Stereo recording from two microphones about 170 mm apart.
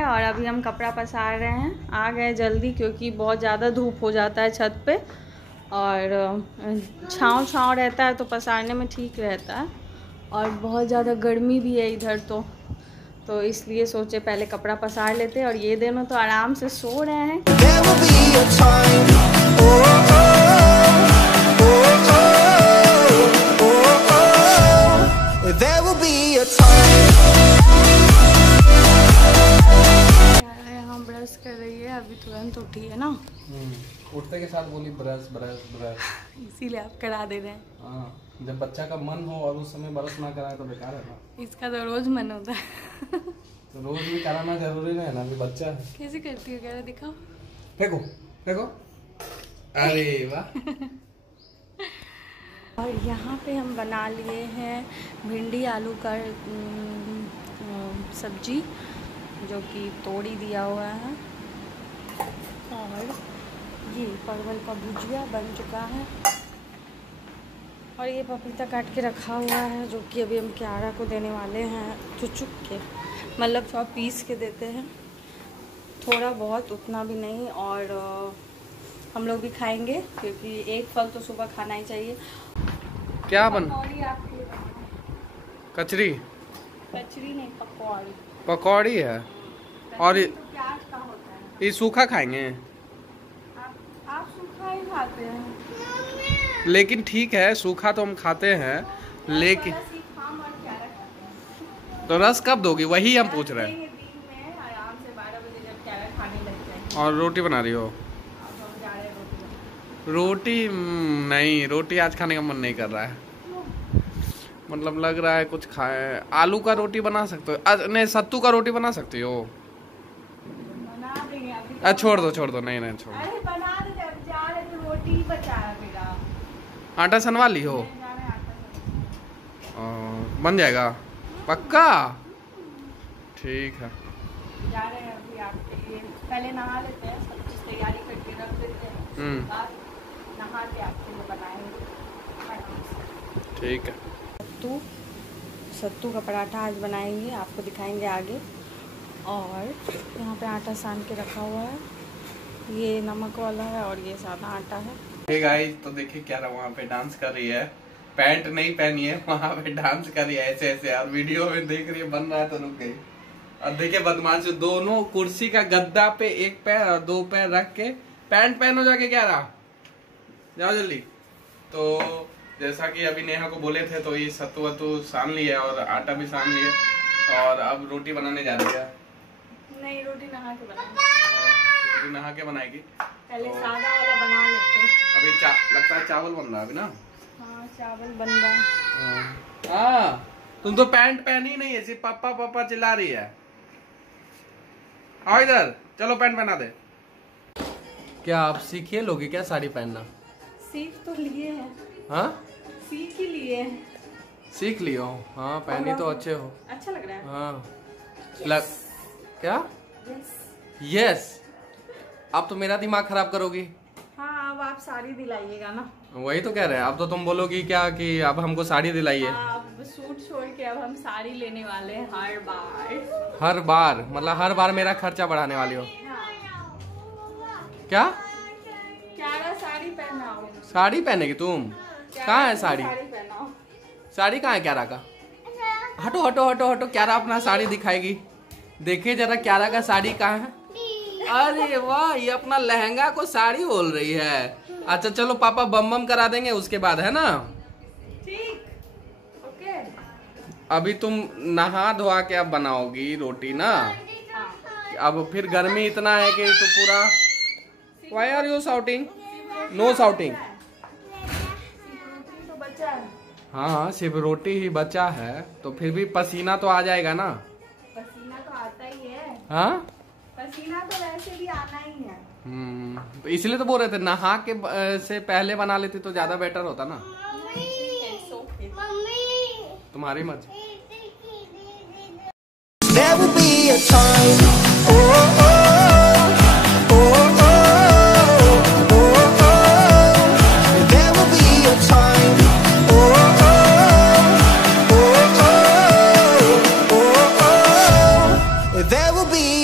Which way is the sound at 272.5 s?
5° right (ahead or behind).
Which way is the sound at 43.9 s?
5° right (ahead or behind).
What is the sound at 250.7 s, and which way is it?
A woman's voice, 5° right (ahead or behind).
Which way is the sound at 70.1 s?
Centre (ahead or behind).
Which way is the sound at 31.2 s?
Centre (ahead or behind).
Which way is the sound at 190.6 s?
30° right (ahead or behind).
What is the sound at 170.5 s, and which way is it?
A man's voice, 20° right (ahead or behind).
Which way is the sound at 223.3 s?
10° right (ahead or behind).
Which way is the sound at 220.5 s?
5° right (ahead or behind).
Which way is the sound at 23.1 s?
Centre (ahead or behind).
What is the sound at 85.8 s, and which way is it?
A woman's voice, centre (ahead or behind).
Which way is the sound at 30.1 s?
Centre (ahead or behind).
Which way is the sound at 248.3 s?
45° left (ahead or behind).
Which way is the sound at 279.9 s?
5° right (ahead or behind).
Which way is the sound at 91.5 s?
Centre (ahead or behind).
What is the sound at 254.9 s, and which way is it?
Speech, 5° right (ahead or behind).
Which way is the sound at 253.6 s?
5° right (ahead or behind).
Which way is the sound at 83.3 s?
5° right (ahead or behind).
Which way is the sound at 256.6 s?
25° right (ahead or behind).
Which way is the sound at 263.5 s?
5° right (ahead or behind).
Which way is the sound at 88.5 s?
Centre (ahead or behind).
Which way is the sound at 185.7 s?
15° right (ahead or behind).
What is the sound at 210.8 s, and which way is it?
A woman's voice, centre (ahead or behind).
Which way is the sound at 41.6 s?
5° right (ahead or behind).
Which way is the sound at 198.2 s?
Centre (ahead or behind).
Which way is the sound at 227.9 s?
Centre (ahead or behind).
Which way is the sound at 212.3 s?
Centre (ahead or behind).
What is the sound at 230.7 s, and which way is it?
A woman's voice, centre (ahead or behind).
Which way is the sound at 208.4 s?
Centre (ahead or behind).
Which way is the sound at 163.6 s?
15° right (ahead or behind).